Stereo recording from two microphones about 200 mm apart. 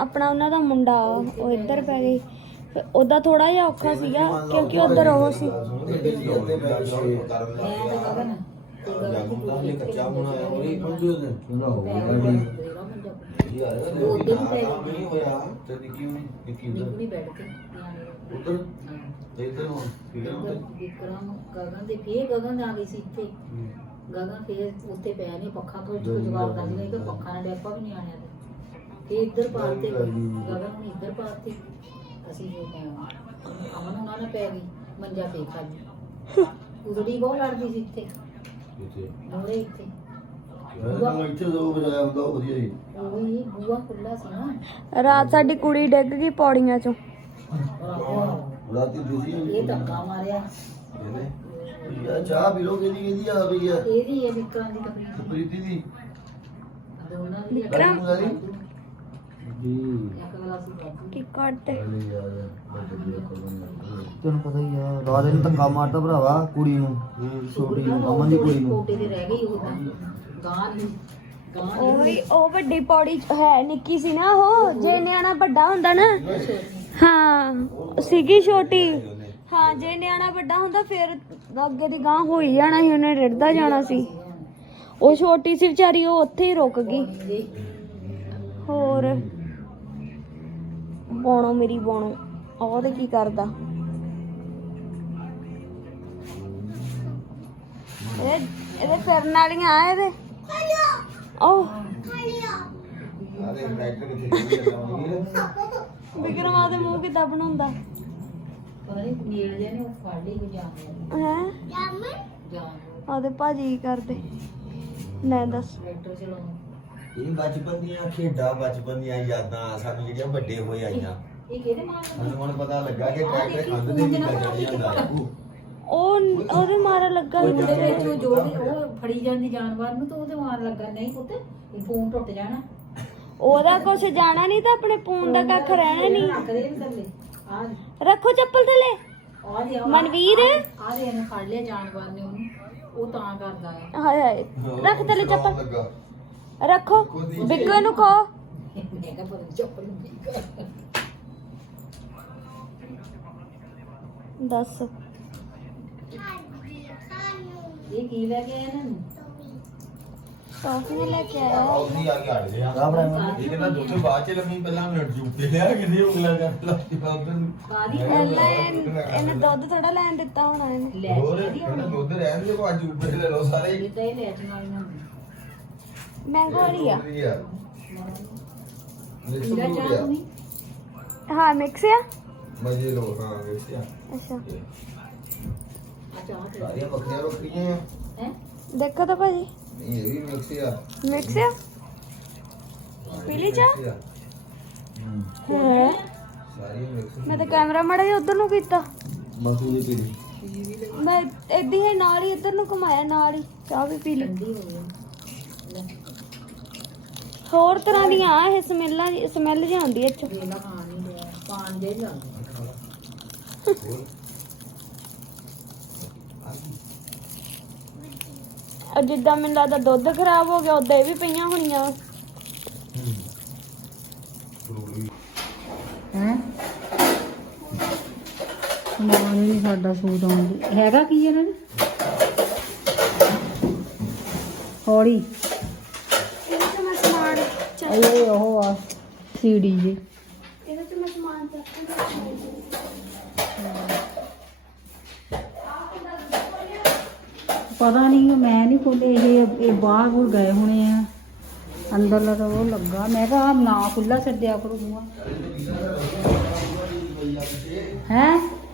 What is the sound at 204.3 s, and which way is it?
Speech, 15° right (ahead or behind).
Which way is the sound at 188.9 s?
25° right (ahead or behind).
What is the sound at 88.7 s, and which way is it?
A woman's voice, 10° right (ahead or behind).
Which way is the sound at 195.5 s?
30° left (ahead or behind).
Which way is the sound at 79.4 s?
25° left (ahead or behind).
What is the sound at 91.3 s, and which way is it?
Speech, 30° right (ahead or behind).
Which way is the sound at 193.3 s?
30° left (ahead or behind).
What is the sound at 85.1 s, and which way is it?
Speech, 25° right (ahead or behind).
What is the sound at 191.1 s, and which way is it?
Speech, 15° right (ahead or behind).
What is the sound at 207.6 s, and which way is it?
A woman's voice, 30° right (ahead or behind).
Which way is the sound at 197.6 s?
5° right (ahead or behind).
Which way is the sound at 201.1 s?
25° left (ahead or behind).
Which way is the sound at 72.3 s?
30° left (ahead or behind).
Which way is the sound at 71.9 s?
45° left (ahead or behind).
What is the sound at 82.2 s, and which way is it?
A woman's voice, 10° right (ahead or behind).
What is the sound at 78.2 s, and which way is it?
Speech, 5° left (ahead or behind).